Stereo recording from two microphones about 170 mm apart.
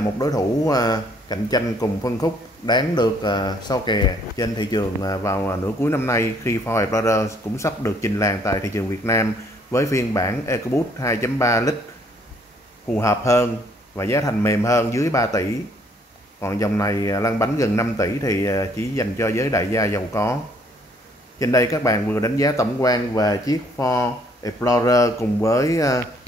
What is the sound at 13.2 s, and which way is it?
A man's voice, 15° left (ahead or behind).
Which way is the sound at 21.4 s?
20° left (ahead or behind).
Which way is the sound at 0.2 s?
20° left (ahead or behind).